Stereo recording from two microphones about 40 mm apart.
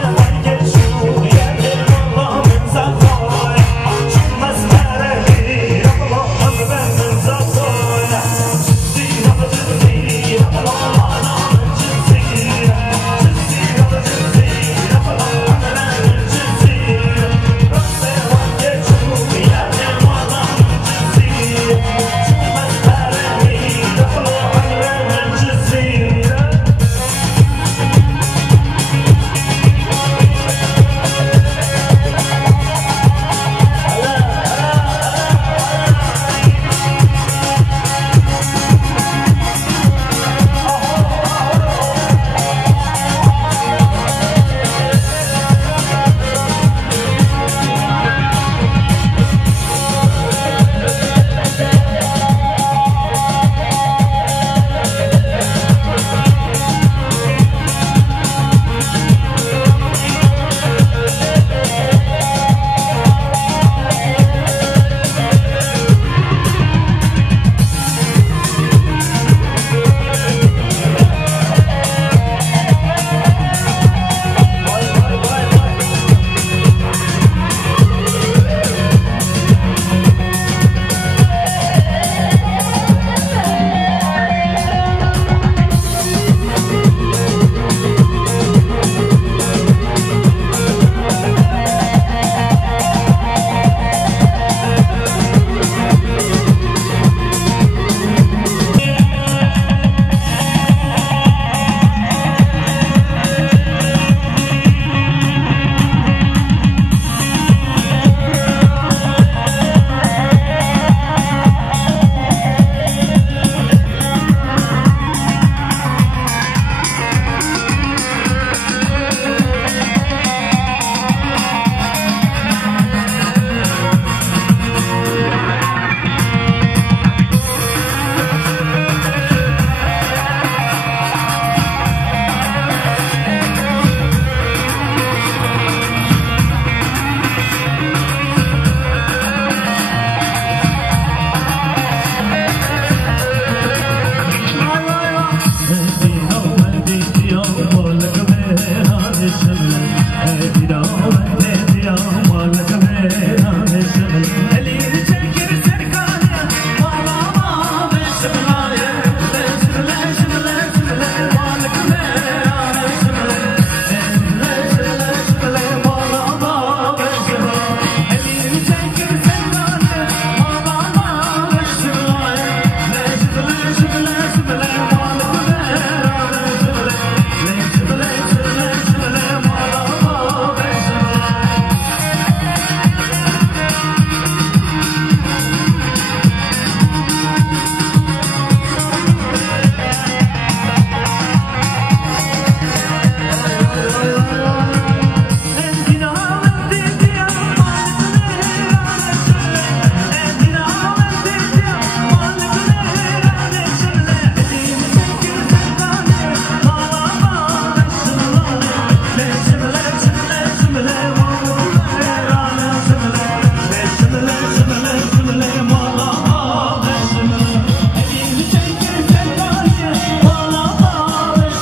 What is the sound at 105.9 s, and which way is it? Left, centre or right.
Music, right.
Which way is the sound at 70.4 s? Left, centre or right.
Right.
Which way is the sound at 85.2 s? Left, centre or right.
Right.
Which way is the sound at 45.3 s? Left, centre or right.
Right.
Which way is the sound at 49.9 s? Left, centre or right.
Right.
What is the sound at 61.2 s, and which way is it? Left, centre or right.
Music, right.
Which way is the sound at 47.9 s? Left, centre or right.
Right.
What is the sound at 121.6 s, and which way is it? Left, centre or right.
Music, right.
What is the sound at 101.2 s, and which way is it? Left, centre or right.
Music, right.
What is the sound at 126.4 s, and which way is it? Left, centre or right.
Music, right.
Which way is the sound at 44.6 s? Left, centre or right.
Right.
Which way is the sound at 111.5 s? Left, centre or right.
Right.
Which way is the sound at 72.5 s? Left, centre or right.
Right.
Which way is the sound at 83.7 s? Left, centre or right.
Centre.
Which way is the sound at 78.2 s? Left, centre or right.
Right.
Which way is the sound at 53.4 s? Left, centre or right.
Right.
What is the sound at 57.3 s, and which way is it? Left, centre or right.
Music, right.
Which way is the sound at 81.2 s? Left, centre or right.
Right.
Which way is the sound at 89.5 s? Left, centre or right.
Right.